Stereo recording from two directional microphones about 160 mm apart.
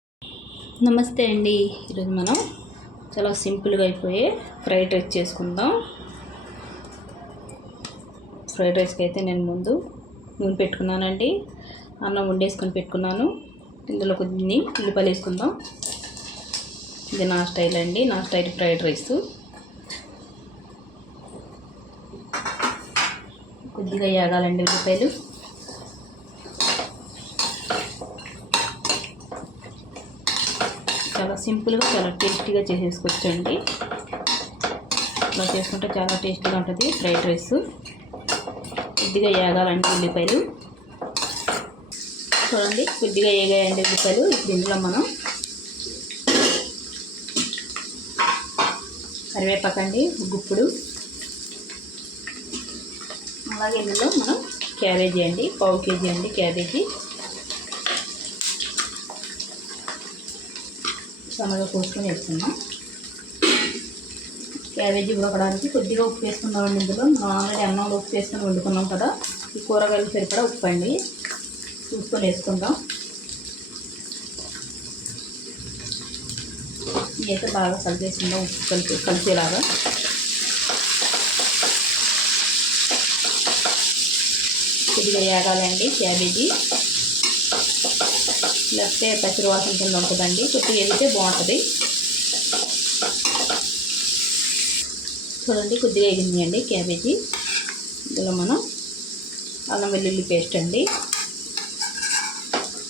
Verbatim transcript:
నమస్తే అండి. ఈరోజు మనం చాలా సింపుల్గా అయిపోయే ఫ్రైడ్ రైస్ చేసుకుందాం. ఫ్రైడ్ రైస్కి అయితే నేను ముందు నూనె పెట్టుకున్నానండి. అన్నం వండేసుకొని పెట్టుకున్నాను. ఇందులో కొన్ని ఉల్లిపాయలు వేసుకుందాం. ఇది నా స్టైల్ అండి, నా స్టైల్ ఫ్రైడ్ రైస్. కొద్దిగా వేగాలండి ఉల్లిపాయలు. చాలా సింపుల్గా చాలా టేస్టీగా చేసేసుకోవచ్చండి. ఇలా చేసుకుంటే చాలా టేస్టీగా ఉంటుంది ఫ్రైడ్ రైస్. కొద్దిగా వేగాలండి ఉల్లిపాయలు. చూడండి, కొద్దిగా వేగాయండి ఉల్లిపాయలు. ఇప్పుడు ఇందులో మనం కరివేపాకండి గుప్పుడు, అలాగే ఇందులో మనం క్యాబేజీ అండి, పావు కేజీ అండి క్యాబేజీ సన్నగా కోసుకొని వేసుకున్నాం. క్యాబేజీ ఉడకడానికి కొద్దిగా ఉప్పు వేసుకున్నామండి. ఇందులో మనం ఆల్రెడీ అన్నంలో ఉప్పు వేసుకొని వండుకున్నాం కదా. ఈ కూరగాయలు సరిపడా ఉప్పు అండి చూసుకొని వేసుకుందాం. ఇదైతే బాగా కలిపేసుకుందాం, ఉప్పు కలిపి కలిసేలాగా. కొద్దిగా వేగాలండి క్యాబేజీ, లేకపోతే పచ్చి వాసన కింద ఉంటుందండి. కొద్దిగా వేగితే బాగుంటుంది. చూడండి, కొద్దిగా వేగింది అండి క్యాబేజీ. ఇందులో మనం అల్లం వెల్లుల్లి పేస్ట్ అండి,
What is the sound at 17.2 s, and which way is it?
A woman's voice, 35° left (ahead or behind).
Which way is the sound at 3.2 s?
40° left (ahead or behind).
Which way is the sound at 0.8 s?
50° left (ahead or behind).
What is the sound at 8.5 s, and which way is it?
A woman's voice, 40° left (ahead or behind).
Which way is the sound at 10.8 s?
40° left (ahead or behind).